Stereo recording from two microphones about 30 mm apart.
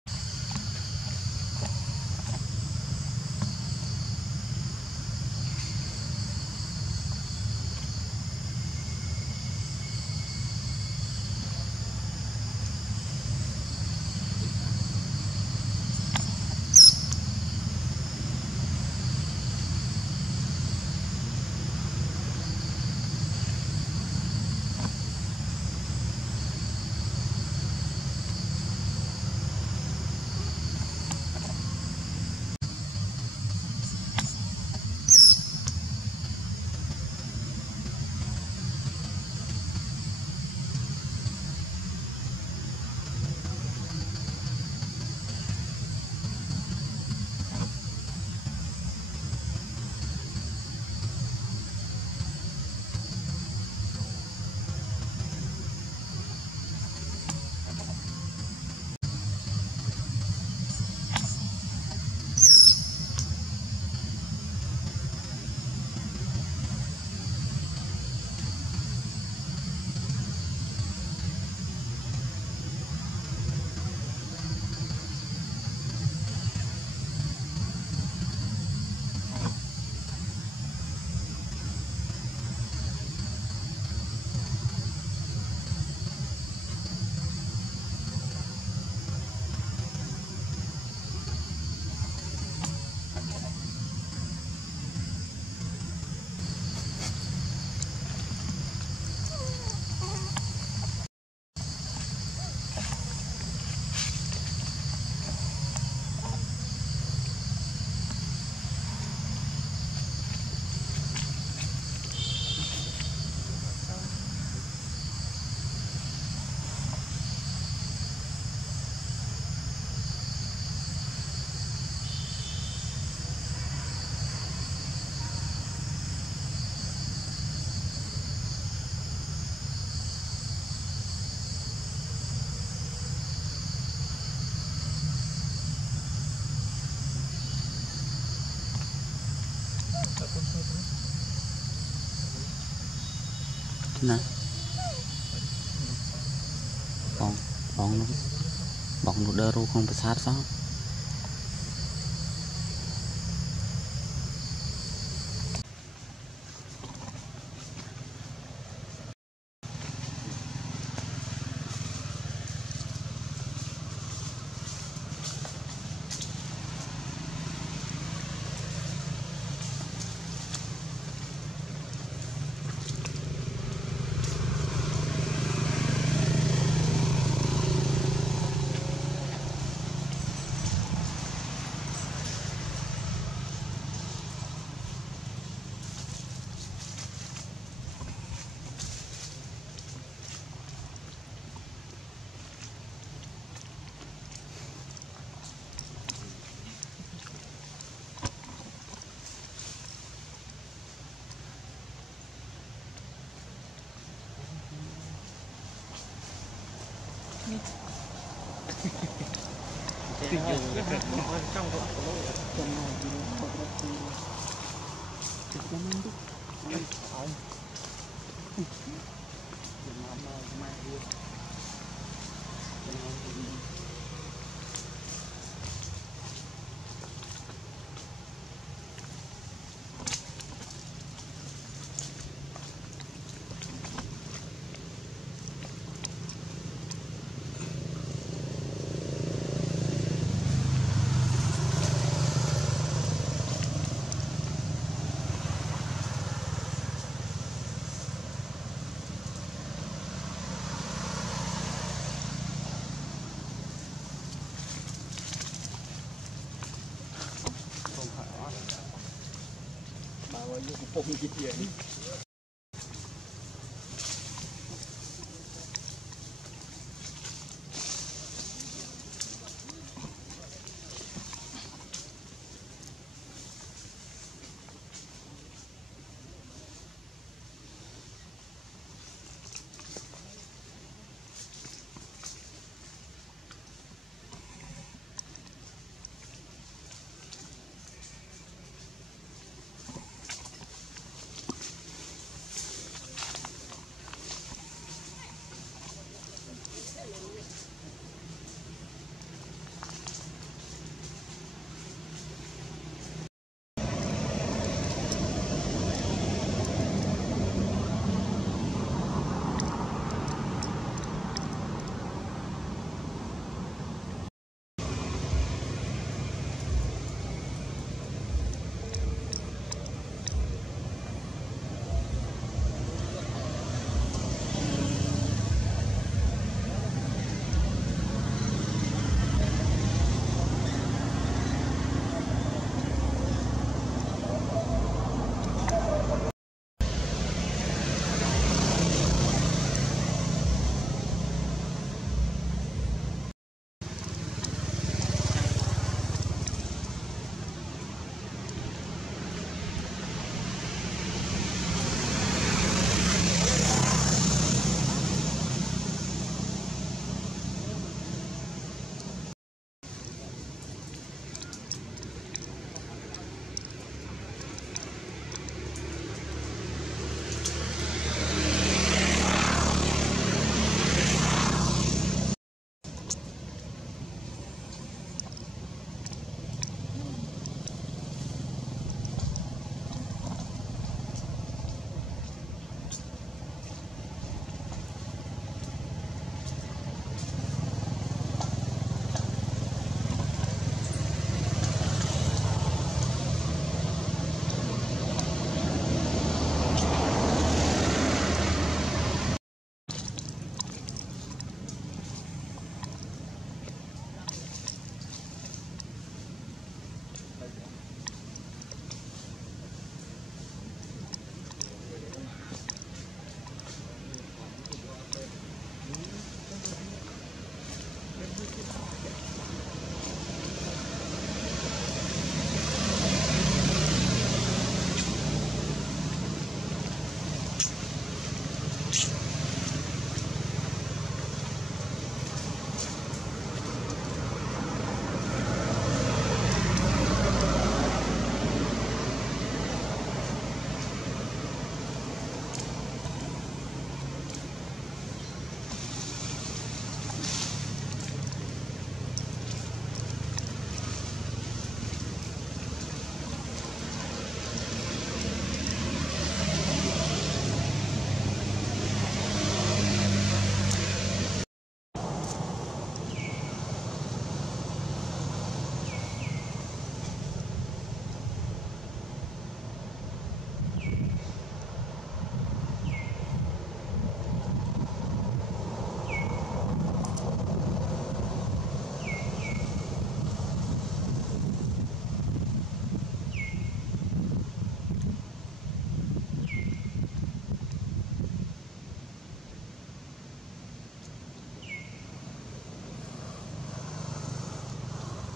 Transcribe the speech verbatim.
nè bong bong bong nó đơ ru không phải sát sao Hãy subscribe cho kênh Ghiền Mì Gõ để không bỏ Hãy subscribe cho kênh Ghiền Mì Gõ để không bỏ lỡ những video hấp dẫn.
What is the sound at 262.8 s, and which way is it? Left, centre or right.
Vehicle, centre.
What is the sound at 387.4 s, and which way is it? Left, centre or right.
Vehicle, centre.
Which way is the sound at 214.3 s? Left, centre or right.
Left.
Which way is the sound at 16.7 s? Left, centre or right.
Centre.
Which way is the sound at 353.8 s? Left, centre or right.
Centre.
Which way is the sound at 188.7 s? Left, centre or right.
Centre.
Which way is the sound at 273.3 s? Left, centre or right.
Centre.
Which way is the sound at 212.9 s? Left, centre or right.
Left.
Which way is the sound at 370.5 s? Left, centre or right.
Centre.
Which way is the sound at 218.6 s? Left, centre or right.
Centre.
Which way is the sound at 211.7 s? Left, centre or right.
Centre.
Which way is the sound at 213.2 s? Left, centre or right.
Centre.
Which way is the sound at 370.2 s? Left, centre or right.
Centre.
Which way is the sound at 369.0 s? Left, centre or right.
Centre.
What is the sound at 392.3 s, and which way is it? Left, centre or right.
Vehicle, centre.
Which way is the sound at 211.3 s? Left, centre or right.
Centre.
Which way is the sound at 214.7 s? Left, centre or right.
Centre.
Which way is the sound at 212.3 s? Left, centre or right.
Centre.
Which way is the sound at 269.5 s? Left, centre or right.
Centre.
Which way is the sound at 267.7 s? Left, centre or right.
Centre.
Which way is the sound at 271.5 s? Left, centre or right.
Centre.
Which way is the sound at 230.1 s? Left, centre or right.
Centre.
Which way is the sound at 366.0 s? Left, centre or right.
Centre.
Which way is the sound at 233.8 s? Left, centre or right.
Centre.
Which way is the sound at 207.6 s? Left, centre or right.
Centre.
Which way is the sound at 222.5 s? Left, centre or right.
Centre.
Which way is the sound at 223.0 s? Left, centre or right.
Centre.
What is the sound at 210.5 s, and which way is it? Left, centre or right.
Vehicle, centre.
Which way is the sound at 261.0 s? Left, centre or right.
Left.